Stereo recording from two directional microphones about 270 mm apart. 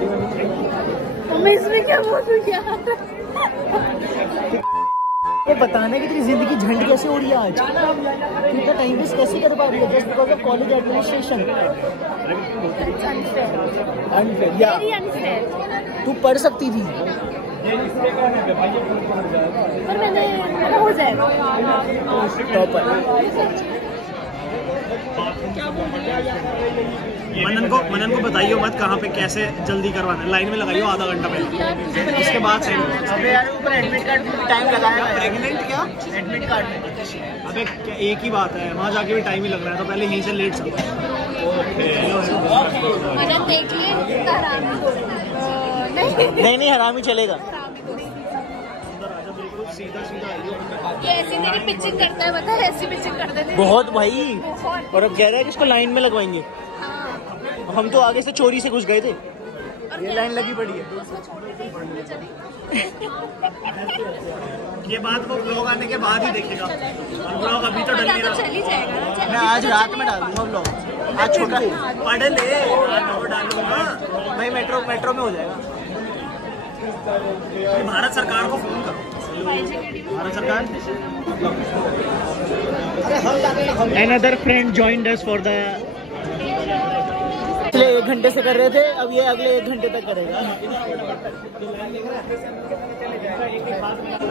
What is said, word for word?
मैं इसमें क्या बोलूं यार? ये बताना कि तेरी जिंदगी झंड कैसे हो रही है आज? इतना टाइम वेस्ट कैसे कर पा रही है just because of college administration? Unfair या तू पढ़ सकती थी पर मैंने हो जाएगा टॉपर। मनन को मनन को बताइए मत कहाँ पे कैसे जल्दी करवाना है। लाइन में लगाइयो आधा घंटा पहले, उसके बाद सही। अबे यार ऊपर एडमिट कार्ड टाइम लगाया है। प्रेग्नेंट क्या एडमिट कार्ड में? अबे एक ही बात है, वहाँ जाके भी टाइम ही लग रहा है, तो पहले यहीं से लेट चलता है। नहीं नहीं हरामी चलेगा। सीधा सीधा ये ऐसी तेरी पिचिंग करता है, बता ऐसी पिचिंग कर देते बहुत भाई। और अब कह रहा है कि इसको लाइन में लगवाएंगे। हाँ। हम तो आगे से चोरी से घुस गए थे, ये लाइन लगी पड़ी है। ये बात वो ब्लॉग आने के बाद ही देखेगा, ब्लॉग अभी तो डल नहीं रहा। चल ही जाएगा, मैं आज रात में डाल दूंगा ब्लॉग। आज छोटा पढ़ ले डालूंगा भाई, मेट्रो मेट्रो में हो जाएगा। भारत सरकार को फोन करो। भारत सरकार। Another friend joined us for the पिछले एक घंटे से कर रहे थे, अब ये अगले एक घंटे तक करेगा।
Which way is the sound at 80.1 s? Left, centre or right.
Centre.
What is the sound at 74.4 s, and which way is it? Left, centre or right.
Speech, centre.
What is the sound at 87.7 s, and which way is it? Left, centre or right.
Speech, centre.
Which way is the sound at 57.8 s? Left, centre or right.
Left.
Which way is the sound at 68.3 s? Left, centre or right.
Left.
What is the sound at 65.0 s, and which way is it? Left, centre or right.
A man's voice, centre.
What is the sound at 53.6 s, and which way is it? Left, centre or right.
A man's voice, left.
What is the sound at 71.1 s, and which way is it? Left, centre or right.
Speech, centre.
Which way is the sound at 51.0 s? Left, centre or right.
Left.